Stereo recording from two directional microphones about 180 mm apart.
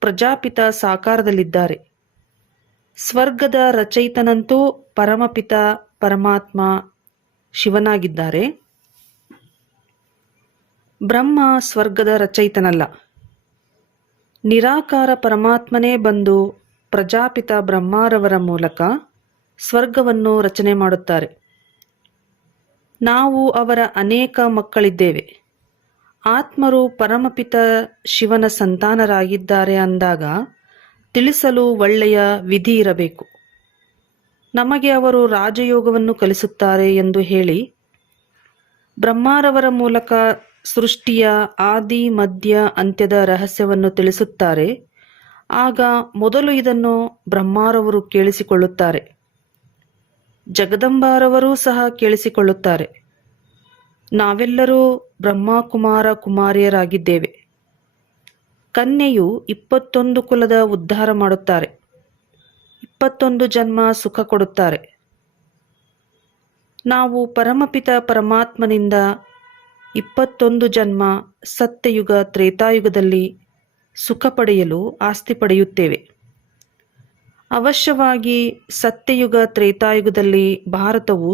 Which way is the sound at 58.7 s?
35° right (ahead or behind).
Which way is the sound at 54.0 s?
35° right (ahead or behind).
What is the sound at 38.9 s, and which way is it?
Speech, 35° right (ahead or behind).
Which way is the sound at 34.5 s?
35° right (ahead or behind).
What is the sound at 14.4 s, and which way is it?
Speech, 35° right (ahead or behind).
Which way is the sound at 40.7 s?
35° right (ahead or behind).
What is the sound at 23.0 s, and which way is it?
Speech, 35° right (ahead or behind).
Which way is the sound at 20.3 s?
30° right (ahead or behind).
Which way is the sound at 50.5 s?
35° right (ahead or behind).